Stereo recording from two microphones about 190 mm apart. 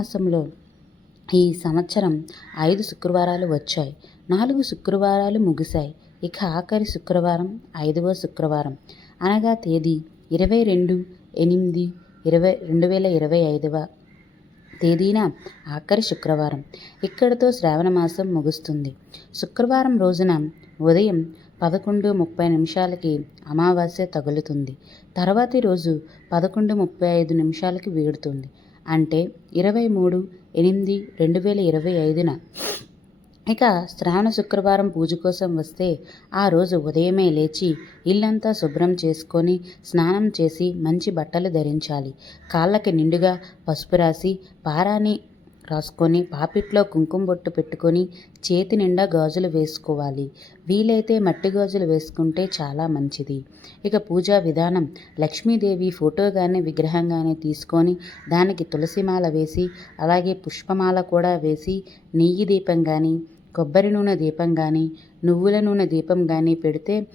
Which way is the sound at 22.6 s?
20° left (ahead or behind).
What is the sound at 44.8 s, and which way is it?
A woman's voice, 20° left (ahead or behind).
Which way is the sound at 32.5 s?
10° left (ahead or behind).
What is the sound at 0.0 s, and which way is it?
A woman's voice, 20° left (ahead or behind).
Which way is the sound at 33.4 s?
20° left (ahead or behind).